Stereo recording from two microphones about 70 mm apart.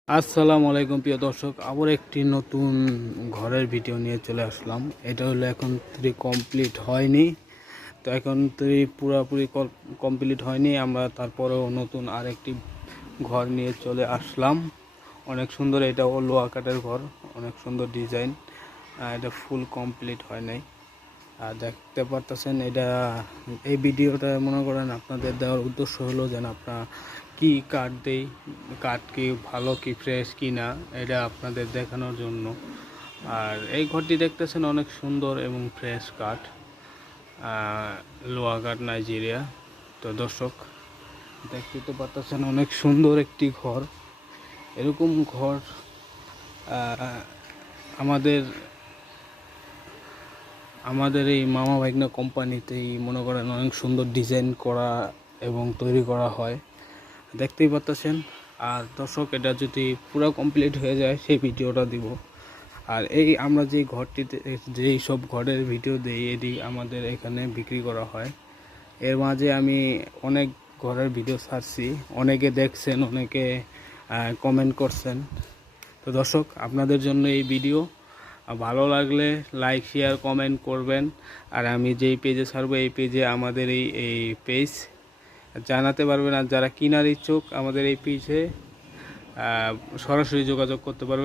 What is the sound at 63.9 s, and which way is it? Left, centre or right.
Speech, left.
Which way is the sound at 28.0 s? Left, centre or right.
Centre.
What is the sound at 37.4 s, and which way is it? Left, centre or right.
Speech, centre.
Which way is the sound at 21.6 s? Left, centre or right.
Left.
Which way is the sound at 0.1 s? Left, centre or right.
Centre.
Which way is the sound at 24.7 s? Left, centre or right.
Left.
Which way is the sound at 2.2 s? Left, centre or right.
Left.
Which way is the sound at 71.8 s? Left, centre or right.
Left.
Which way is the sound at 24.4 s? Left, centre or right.
Left.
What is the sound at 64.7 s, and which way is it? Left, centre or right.
Speech, left.